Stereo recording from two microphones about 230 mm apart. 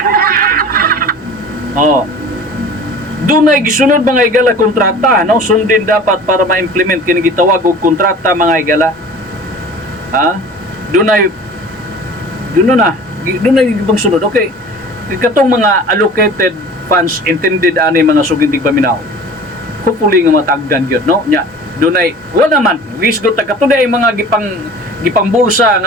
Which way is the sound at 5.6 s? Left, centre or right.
Right.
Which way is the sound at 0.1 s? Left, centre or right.
Right.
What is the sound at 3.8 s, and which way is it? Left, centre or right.
A man's voice, right.